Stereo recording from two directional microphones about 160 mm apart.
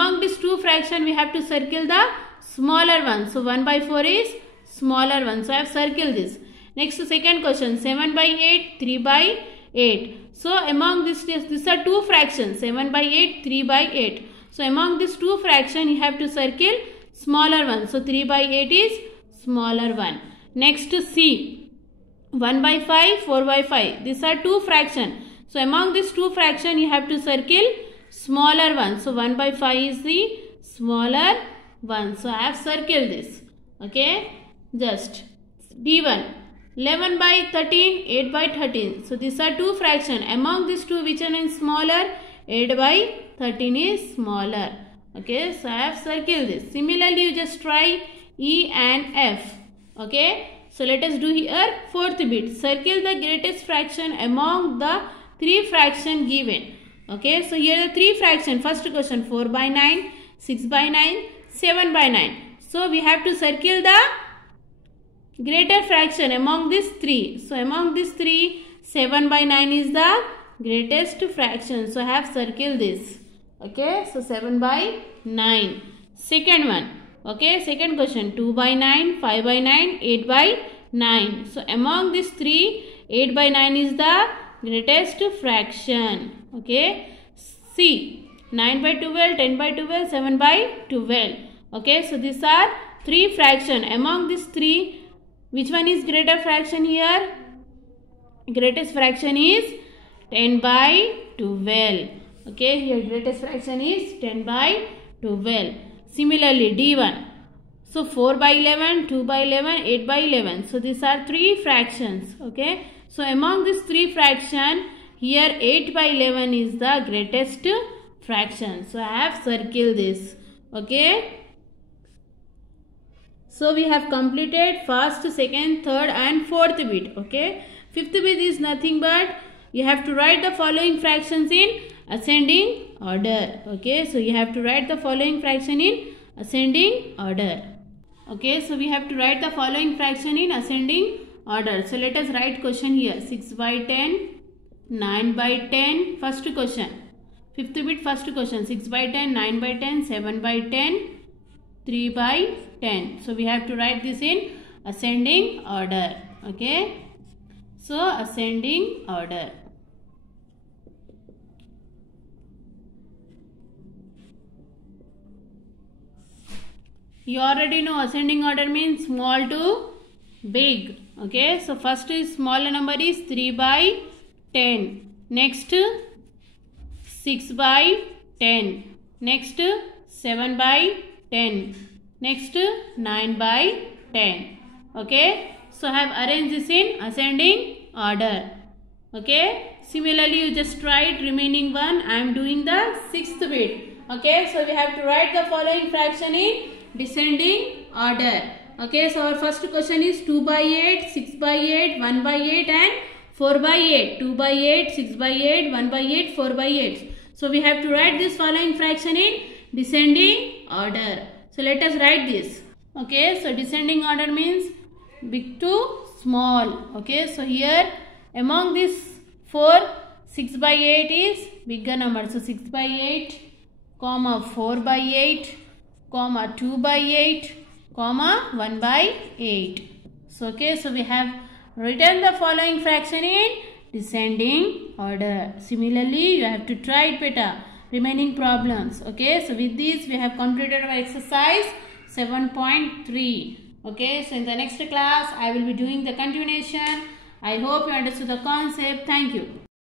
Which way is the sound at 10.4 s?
10° left (ahead or behind).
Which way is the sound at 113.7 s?
10° left (ahead or behind).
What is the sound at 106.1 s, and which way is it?
A woman's voice, 10° left (ahead or behind).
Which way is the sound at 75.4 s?
25° right (ahead or behind).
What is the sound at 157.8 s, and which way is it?
A woman's voice, 10° left (ahead or behind).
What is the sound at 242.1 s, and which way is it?
A woman's voice, 20° left (ahead or behind).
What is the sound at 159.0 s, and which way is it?
Speech, 10° left (ahead or behind).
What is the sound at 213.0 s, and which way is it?
A woman's voice, 15° left (ahead or behind).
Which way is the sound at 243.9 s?
40° left (ahead or behind).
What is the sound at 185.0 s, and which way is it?
A woman's voice, 10° left (ahead or behind).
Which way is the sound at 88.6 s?
35° right (ahead or behind).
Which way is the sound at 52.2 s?
35° right (ahead or behind).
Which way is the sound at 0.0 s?
10° left (ahead or behind).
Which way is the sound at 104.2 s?
10° left (ahead or behind).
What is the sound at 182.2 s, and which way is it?
A woman's voice, 10° left (ahead or behind).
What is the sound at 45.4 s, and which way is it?
A woman's voice, 10° left (ahead or behind).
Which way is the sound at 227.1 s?
15° left (ahead or behind).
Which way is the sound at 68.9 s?
15° left (ahead or behind).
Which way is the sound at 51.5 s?
10° left (ahead or behind).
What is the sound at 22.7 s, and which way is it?
A woman's voice, 10° left (ahead or behind).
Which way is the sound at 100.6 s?
15° left (ahead or behind).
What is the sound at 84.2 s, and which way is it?
A woman's voice, 30° right (ahead or behind).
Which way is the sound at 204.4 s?
25° left (ahead or behind).